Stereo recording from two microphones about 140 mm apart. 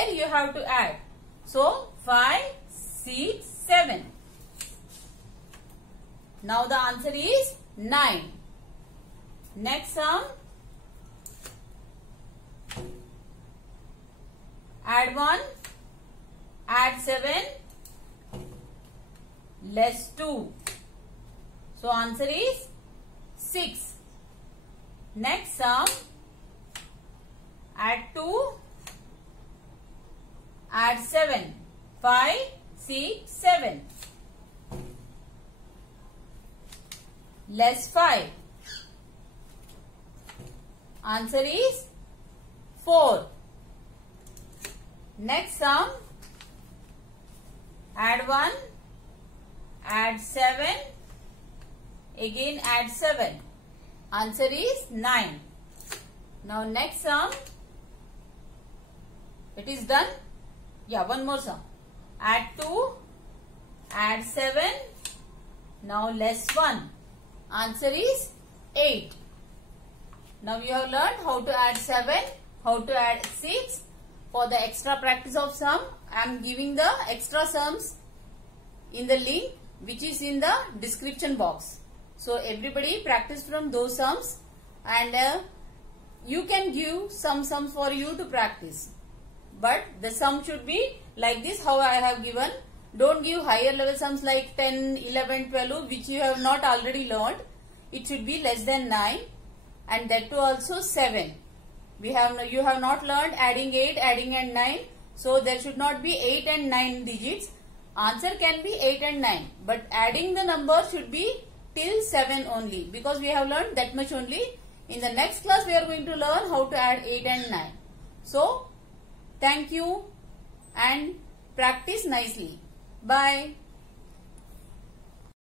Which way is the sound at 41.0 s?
20° left (ahead or behind).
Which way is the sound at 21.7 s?
20° left (ahead or behind).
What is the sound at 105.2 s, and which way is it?
A woman's voice, 20° left (ahead or behind).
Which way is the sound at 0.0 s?
20° left (ahead or behind).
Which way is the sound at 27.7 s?
20° left (ahead or behind).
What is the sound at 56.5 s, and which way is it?
A woman's voice, 20° left (ahead or behind).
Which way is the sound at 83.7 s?
20° left (ahead or behind).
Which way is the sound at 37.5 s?
20° left (ahead or behind).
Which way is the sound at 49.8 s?
20° left (ahead or behind).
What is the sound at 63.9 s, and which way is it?
A woman's voice, 20° left (ahead or behind).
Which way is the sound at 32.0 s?
20° left (ahead or behind).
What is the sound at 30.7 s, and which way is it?
A woman's voice, 20° left (ahead or behind).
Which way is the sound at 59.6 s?
25° left (ahead or behind).